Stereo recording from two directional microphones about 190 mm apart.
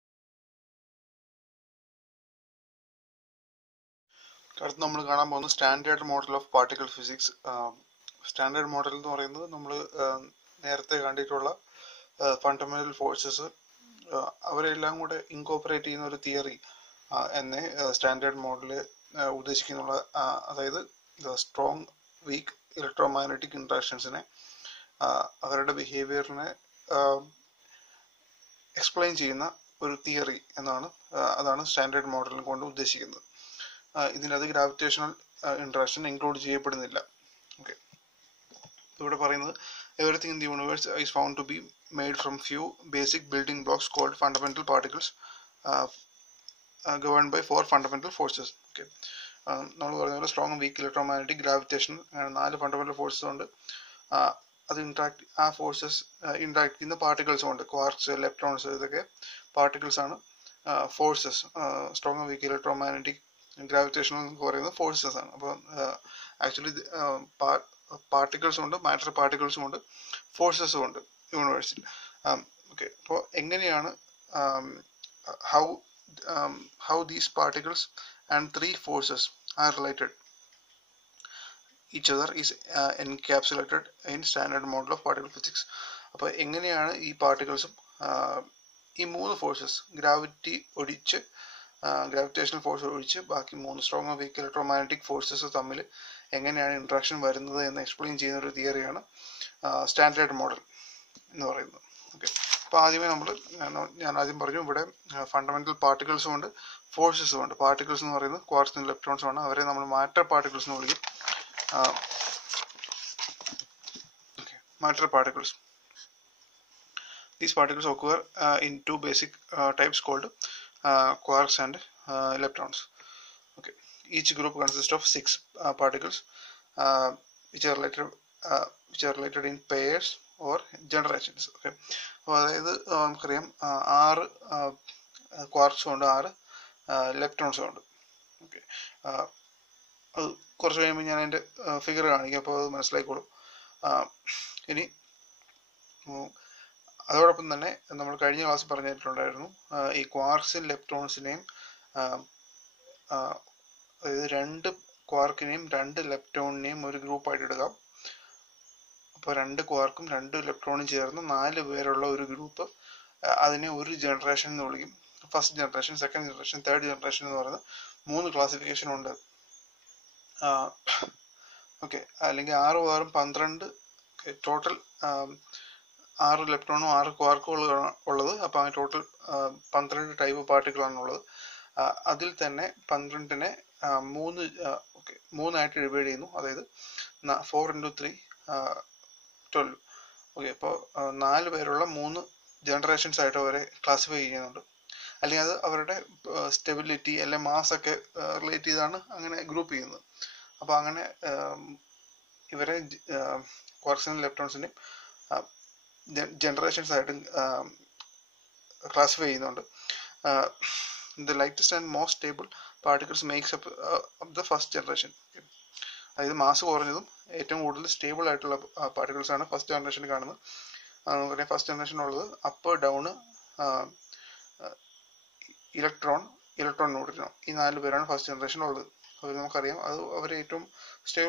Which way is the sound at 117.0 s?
35° right (ahead or behind).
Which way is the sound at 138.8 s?
35° right (ahead or behind).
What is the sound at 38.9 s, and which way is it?
Speech, 40° right (ahead or behind).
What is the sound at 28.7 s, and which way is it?
Speech, 30° right (ahead or behind).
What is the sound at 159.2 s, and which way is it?
Speech, 30° right (ahead or behind).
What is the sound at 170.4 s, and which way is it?
Speech, 30° right (ahead or behind).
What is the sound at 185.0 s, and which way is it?
Speech, 30° right (ahead or behind).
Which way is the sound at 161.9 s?
30° right (ahead or behind).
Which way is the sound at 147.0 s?
35° right (ahead or behind).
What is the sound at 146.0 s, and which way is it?
Cricket, 35° right (ahead or behind).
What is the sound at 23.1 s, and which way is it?
Speech, 30° right (ahead or behind).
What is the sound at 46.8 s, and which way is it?
Speech, 40° right (ahead or behind).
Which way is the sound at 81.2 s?
25° right (ahead or behind).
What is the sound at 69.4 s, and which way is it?
Speech, 30° right (ahead or behind).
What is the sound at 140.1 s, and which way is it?
Speech, 35° right (ahead or behind).